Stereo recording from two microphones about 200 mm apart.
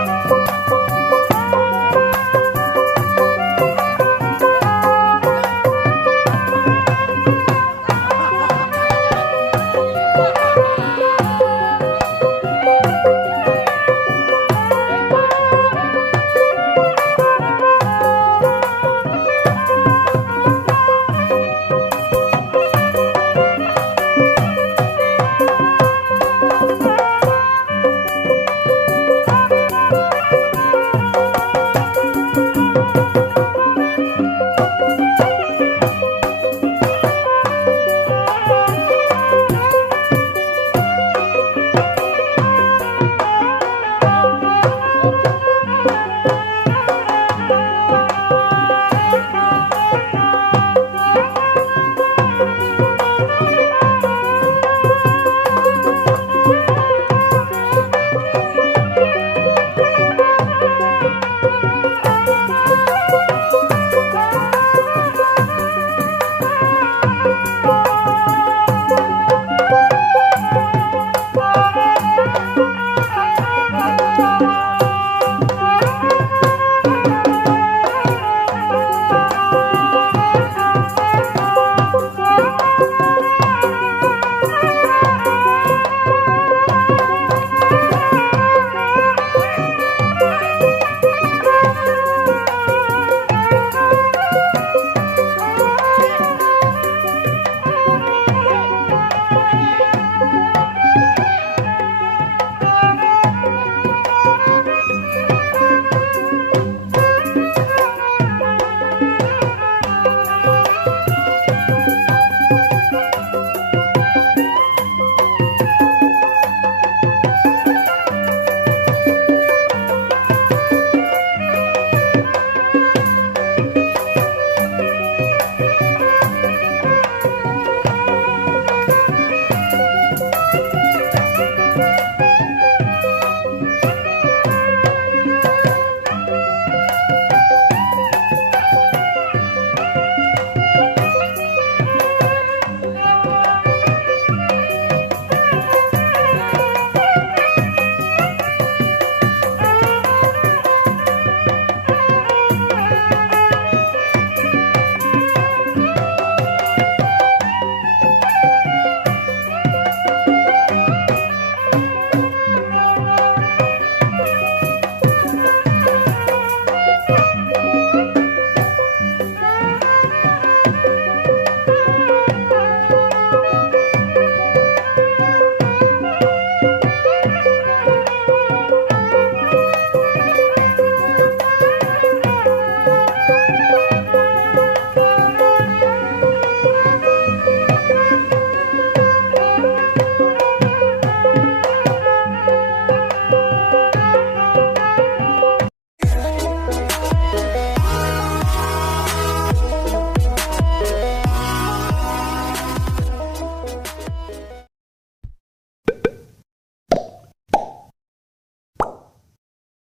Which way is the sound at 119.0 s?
35° right (ahead or behind).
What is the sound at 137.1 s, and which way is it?
Music, 50° right (ahead or behind).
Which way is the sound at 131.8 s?
45° right (ahead or behind).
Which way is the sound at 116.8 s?
40° right (ahead or behind).